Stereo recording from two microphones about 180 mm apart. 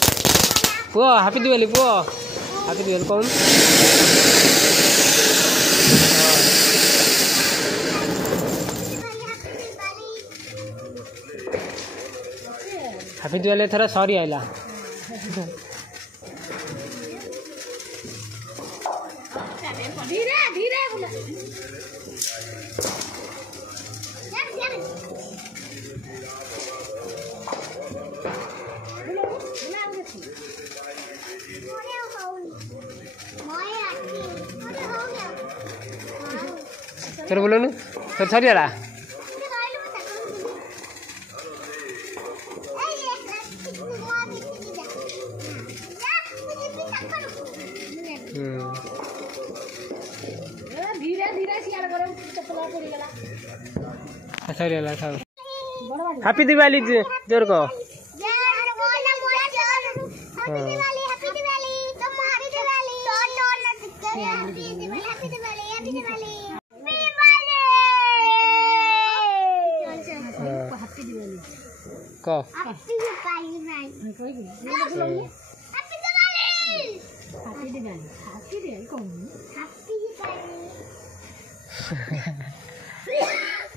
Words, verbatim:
पुओ हैप्पी दिवाली पुओ हैप्पी दिवाली कौन हैप्पी दिवाली थोड़ा सॉरी आइला धीरे धीरे बोला फिर बोलो ना फिर सॉरी आला सॉरी आला खाओ हैप्पी दिवाली जोर को हैप्पी दिवाली हैप्पी दिवाली तुम्हारी Diwali happy Diwali happy Diwali happy Diwali happy Diwali को happy Diwali happy Diwali happy Diwali happy Diwali कौन हैप्पी दिवाली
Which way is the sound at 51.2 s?
55° right (ahead or behind).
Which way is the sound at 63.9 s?
25° right (ahead or behind).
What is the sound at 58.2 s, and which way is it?
Child singing, 20° right (ahead or behind).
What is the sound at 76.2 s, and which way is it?
Children playing, 30° right (ahead or behind).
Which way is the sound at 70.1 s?
10° right (ahead or behind).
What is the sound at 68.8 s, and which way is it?
Baby cry, centre (ahead or behind).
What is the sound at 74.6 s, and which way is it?
A child's voice, 35° right (ahead or behind).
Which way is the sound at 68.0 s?
15° right (ahead or behind).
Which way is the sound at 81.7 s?
5° right (ahead or behind).